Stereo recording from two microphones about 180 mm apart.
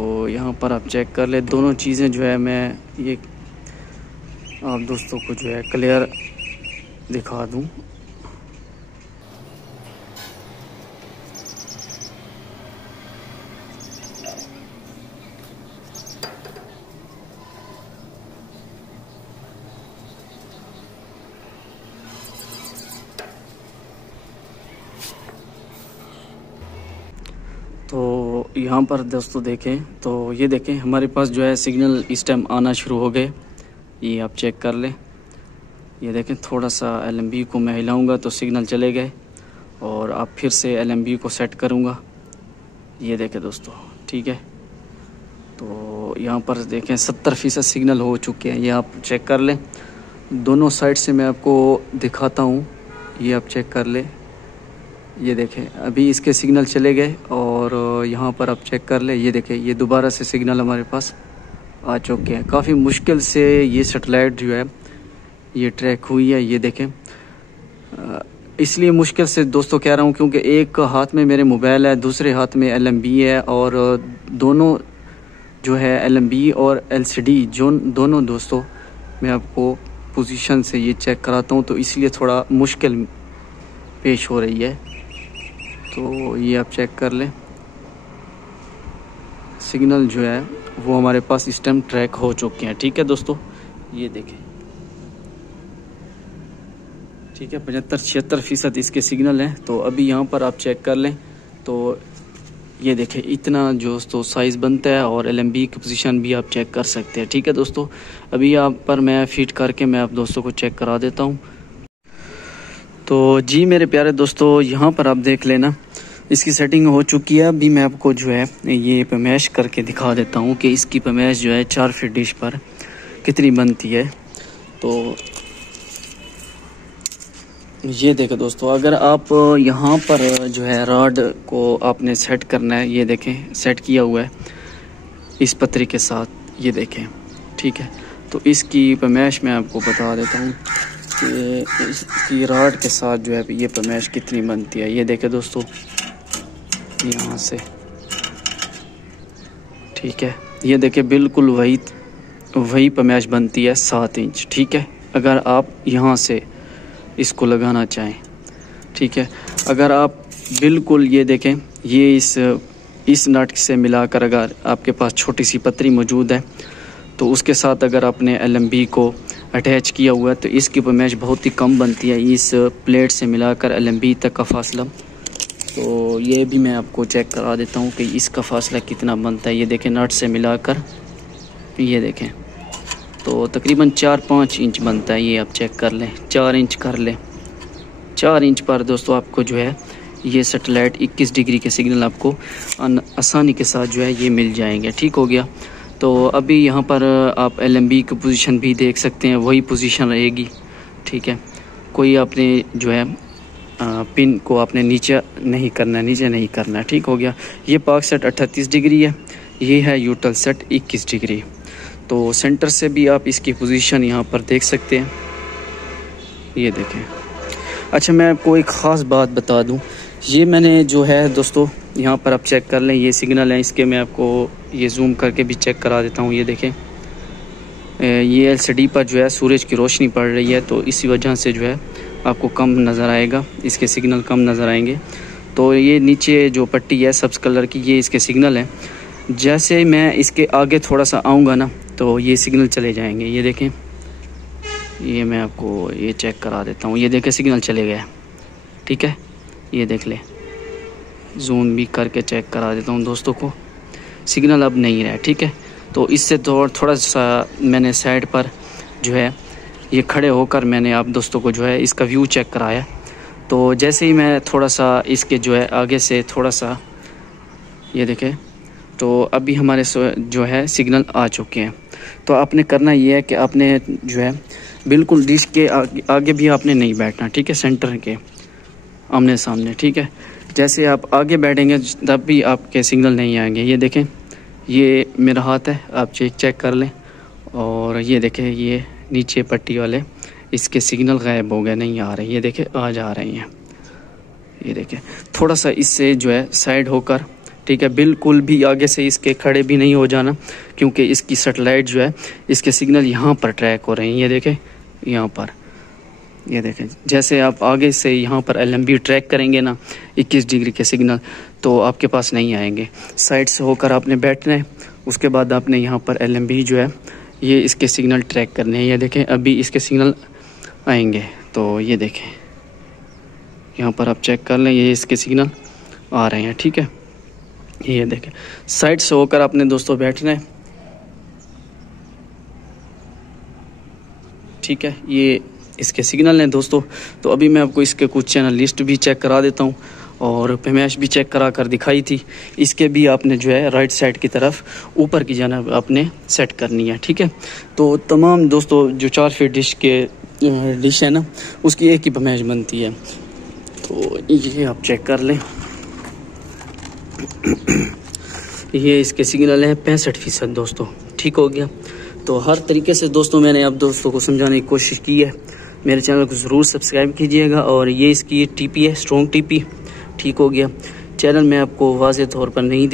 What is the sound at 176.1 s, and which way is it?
Speech, 30° right (ahead or behind).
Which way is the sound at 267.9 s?
Centre (ahead or behind).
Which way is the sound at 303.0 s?
5° right (ahead or behind).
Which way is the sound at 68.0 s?
10° left (ahead or behind).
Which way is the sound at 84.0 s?
10° left (ahead or behind).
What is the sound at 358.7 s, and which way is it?
Speech, 5° right (ahead or behind).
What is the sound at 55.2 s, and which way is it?
Speech, 10° left (ahead or behind).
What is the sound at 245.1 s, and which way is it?
Speech, centre (ahead or behind).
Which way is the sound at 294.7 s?
5° right (ahead or behind).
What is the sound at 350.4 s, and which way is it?
A man's voice, 35° right (ahead or behind).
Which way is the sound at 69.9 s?
10° left (ahead or behind).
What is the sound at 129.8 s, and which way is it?
Speech, 30° right (ahead or behind).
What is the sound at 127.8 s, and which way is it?
Speech, 30° right (ahead or behind).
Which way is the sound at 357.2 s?
10° right (ahead or behind).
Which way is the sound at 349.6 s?
5° right (ahead or behind).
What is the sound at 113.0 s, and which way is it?
Speech, 5° right (ahead or behind).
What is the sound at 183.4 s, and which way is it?
Speech, centre (ahead or behind).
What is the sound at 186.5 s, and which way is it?
A man's voice, centre (ahead or behind).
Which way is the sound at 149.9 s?
5° right (ahead or behind).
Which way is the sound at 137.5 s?
5° right (ahead or behind).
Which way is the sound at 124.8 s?
35° right (ahead or behind).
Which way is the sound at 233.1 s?
5° right (ahead or behind).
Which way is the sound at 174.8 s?
35° right (ahead or behind).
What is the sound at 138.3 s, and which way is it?
Speech, 5° right (ahead or behind).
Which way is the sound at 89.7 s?
10° left (ahead or behind).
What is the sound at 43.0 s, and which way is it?
A man's voice, 5° right (ahead or behind).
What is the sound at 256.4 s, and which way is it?
Speech, centre (ahead or behind).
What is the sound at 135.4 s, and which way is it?
Speech, centre (ahead or behind).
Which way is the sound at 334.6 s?
5° right (ahead or behind).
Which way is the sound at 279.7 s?
5° right (ahead or behind).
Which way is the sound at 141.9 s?
20° right (ahead or behind).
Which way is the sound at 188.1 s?
Centre (ahead or behind).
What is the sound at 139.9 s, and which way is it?
Speech, 20° right (ahead or behind).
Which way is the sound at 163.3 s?
Centre (ahead or behind).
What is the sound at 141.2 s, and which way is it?
Crow, 30° right (ahead or behind).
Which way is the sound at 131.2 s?
10° right (ahead or behind).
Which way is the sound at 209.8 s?
5° right (ahead or behind).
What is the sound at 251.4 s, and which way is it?
Speech, centre (ahead or behind).